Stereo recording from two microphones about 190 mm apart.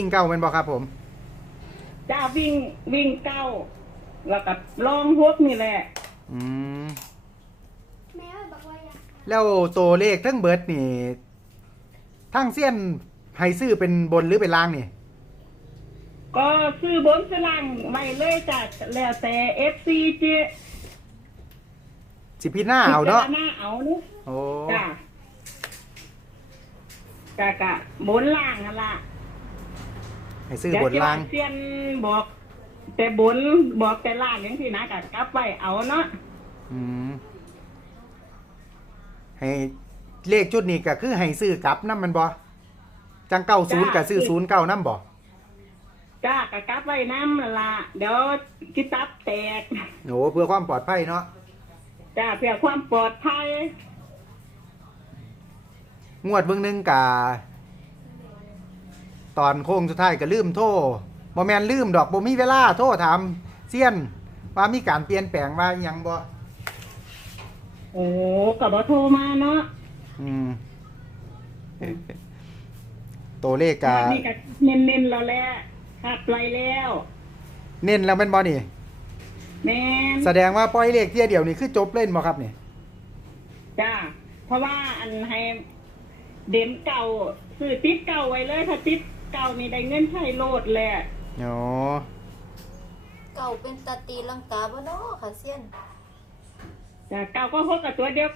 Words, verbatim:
วิ่งเก้าเป็นบ่ครับผมจ้าวิ่งวิ่งเก้าแล้วก็ลองหกนี่แหละอืมแล้วตัวเลขทั้งเบิดนี่ทั้งเสี้ยนให้ซื้อเป็นบนหรือเป็นล่างนี่ก็ซื้อบนซื้อล่างไม่เลยจ้ะแล้วแต่ เอฟ ซี เจสิพี่หน้าเอาเนาะหน้าเอาเนาะโอ้จ้ะกะกะบนล่างนั่นล่ะให้ซื้อบนล่างเสี้ยนบอกแต่บนบอกแต่ล่างอย่างที่นะกะกลับไปเอาเนาะอืมให้เลขชุดนี้ก็คือให้ซื้อกลับนำมันบ่จังเก้าศูนย์ก็ซื้อศูนย์เก้านำบ่จ้ากะกลับไว้นำล่ะเดี๋ยวสิตับแตกโอ้เพื่อความปลอดภัยเนาะจ้าเพื่อความปลอดภัยงวดเบิ่งนึงกะตอนโค้งสุดท้ายก็ลืมโทรบ่แม่นลืมดอกบ่มีเวลาโทรถามเซียนว่ามีการเปลี่ยนแปลงว่าหยังบ่โอ้ก็บ่โทรมาเนาะอืมตัวเลขกะนี่ก็เน้นๆแล้วแหละคัดไว้แล้วเน้นแล้วแม่นบ่นี่แม่นแสดงว่าปล่อยเลขเที่ยเดียวนี่คือจบเล่นบ่ครับนี่จ้าเพราะว่าอันให้เด่นเก่าซื้อติดเก่าไว้เลยถ้าติดเก่านี่ได้เงินใช้โลดแหละอ๋อเก่าเป็นตาตีลังกาบ่เนาะค่ะเซียนจ้าเก่าก็หกกับตัวเดียว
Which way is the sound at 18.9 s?
15° right (ahead or behind).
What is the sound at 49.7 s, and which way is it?
Speech, 15° right (ahead or behind).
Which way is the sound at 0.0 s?
5° right (ahead or behind).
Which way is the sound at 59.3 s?
5° right (ahead or behind).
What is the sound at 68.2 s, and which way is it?
Speech, 15° right (ahead or behind).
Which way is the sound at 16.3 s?
15° right (ahead or behind).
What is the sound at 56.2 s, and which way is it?
Speech, 5° right (ahead or behind).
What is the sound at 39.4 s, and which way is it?
A man's voice, 5° right (ahead or behind).